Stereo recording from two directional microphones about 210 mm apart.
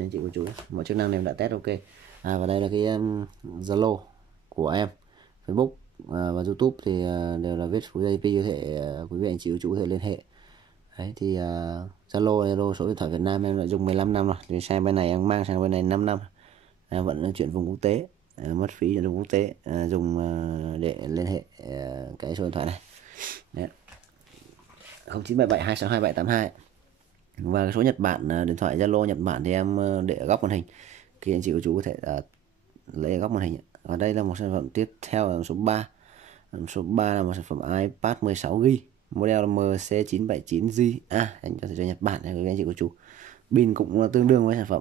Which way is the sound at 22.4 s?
25° right (ahead or behind).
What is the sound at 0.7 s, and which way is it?
Speech, 50° right (ahead or behind).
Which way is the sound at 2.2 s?
35° right (ahead or behind).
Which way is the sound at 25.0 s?
55° right (ahead or behind).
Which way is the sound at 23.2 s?
45° right (ahead or behind).